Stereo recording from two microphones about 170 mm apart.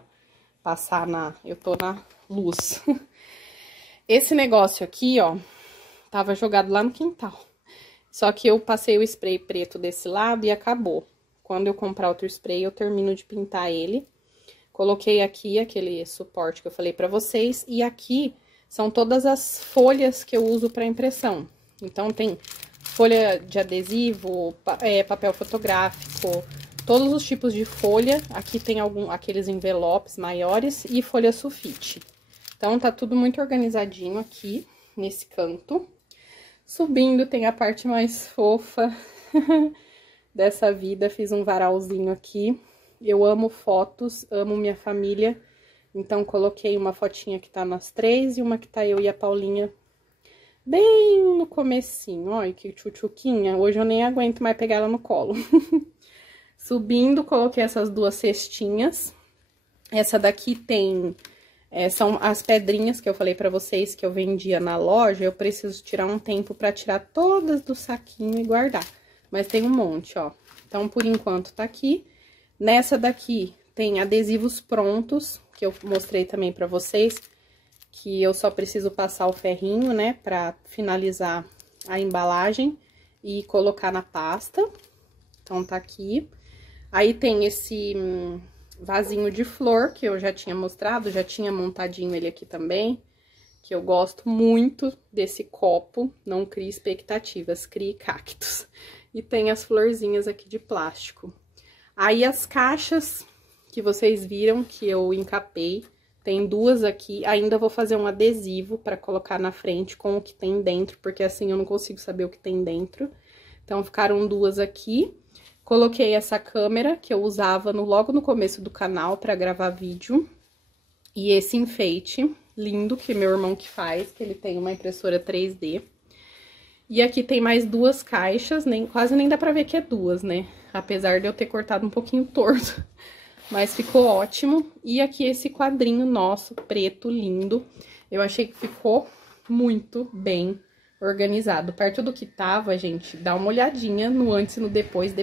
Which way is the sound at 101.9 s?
15° right (ahead or behind).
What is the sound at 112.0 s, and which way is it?
Speech, 10° right (ahead or behind).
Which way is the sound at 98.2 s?
35° right (ahead or behind).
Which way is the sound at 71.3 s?
35° right (ahead or behind).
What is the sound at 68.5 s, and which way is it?
A woman's voice, 35° right (ahead or behind).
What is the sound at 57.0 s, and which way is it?
Speech, 15° right (ahead or behind).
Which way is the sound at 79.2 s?
15° right (ahead or behind).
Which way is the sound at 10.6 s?
15° right (ahead or behind).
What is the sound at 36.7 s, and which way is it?
Speech, 30° right (ahead or behind).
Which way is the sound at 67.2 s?
15° right (ahead or behind).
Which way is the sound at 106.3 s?
10° right (ahead or behind).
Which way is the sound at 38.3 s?
35° right (ahead or behind).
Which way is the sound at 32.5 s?
30° right (ahead or behind).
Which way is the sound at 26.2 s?
20° right (ahead or behind).